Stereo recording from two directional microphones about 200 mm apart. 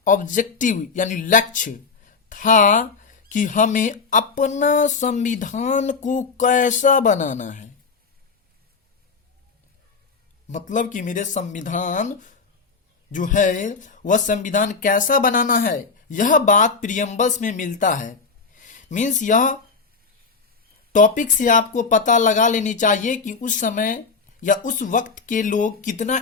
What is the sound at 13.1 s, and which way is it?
Speech, 40° left (ahead or behind).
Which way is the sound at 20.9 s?
40° left (ahead or behind).